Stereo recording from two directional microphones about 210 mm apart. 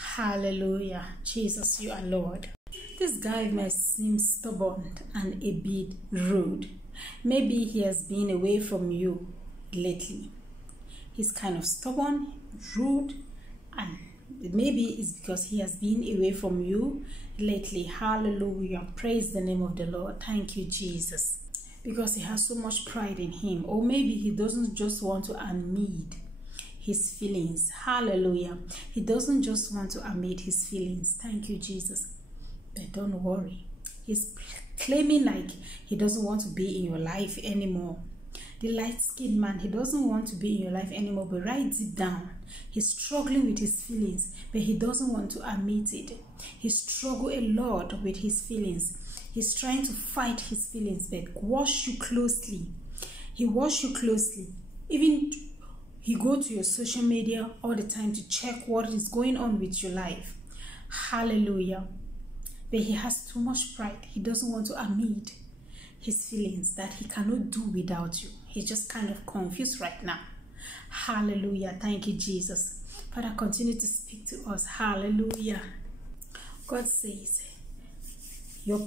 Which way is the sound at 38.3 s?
5° right (ahead or behind).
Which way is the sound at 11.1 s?
5° right (ahead or behind).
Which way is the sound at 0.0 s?
5° right (ahead or behind).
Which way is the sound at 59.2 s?
5° right (ahead or behind).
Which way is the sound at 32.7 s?
10° right (ahead or behind).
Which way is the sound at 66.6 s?
5° right (ahead or behind).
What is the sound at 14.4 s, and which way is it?
A woman's voice, 5° right (ahead or behind).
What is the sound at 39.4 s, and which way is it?
A woman's voice, 5° right (ahead or behind).